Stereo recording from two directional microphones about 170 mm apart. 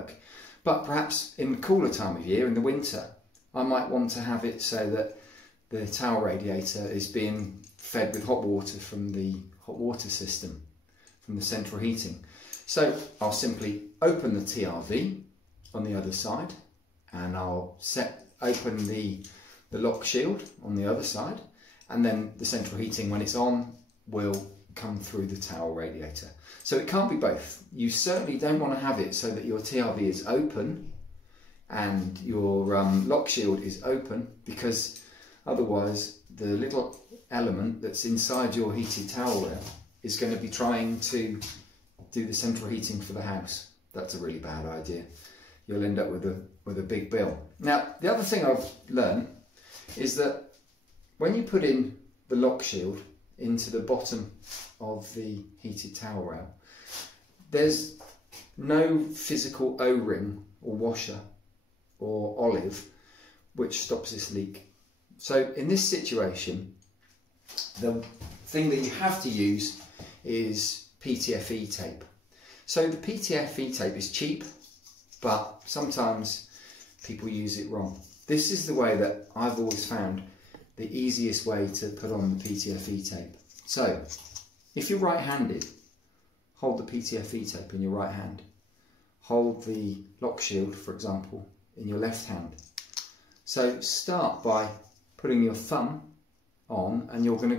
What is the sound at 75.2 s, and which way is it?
Speech, 10° left (ahead or behind).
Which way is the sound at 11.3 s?
10° left (ahead or behind).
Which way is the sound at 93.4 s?
20° left (ahead or behind).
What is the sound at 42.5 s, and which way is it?
Speech, 10° left (ahead or behind).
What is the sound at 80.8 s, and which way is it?
Speech, 10° left (ahead or behind).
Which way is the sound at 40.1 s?
Centre (ahead or behind).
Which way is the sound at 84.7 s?
20° left (ahead or behind).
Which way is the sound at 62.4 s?
5° left (ahead or behind).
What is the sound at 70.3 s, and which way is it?
Speech, 5° left (ahead or behind).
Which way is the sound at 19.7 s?
10° left (ahead or behind).